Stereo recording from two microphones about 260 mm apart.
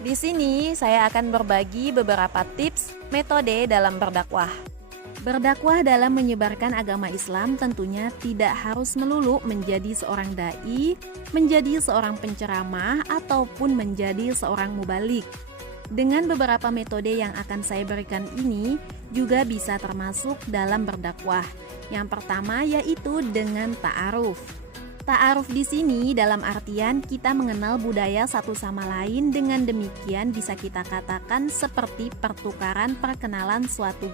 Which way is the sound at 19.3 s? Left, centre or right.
Right.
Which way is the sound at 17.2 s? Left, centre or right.
Right.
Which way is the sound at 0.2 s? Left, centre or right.
Right.